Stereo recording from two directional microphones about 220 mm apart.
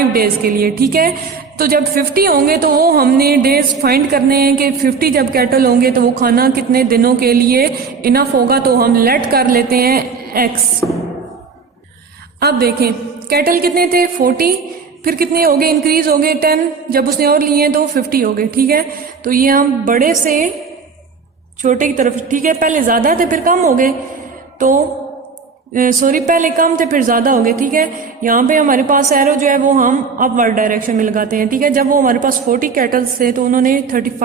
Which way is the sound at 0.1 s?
40° right (ahead or behind).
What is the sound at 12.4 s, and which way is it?
A woman's voice, 45° right (ahead or behind).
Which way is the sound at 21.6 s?
35° right (ahead or behind).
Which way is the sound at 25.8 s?
40° right (ahead or behind).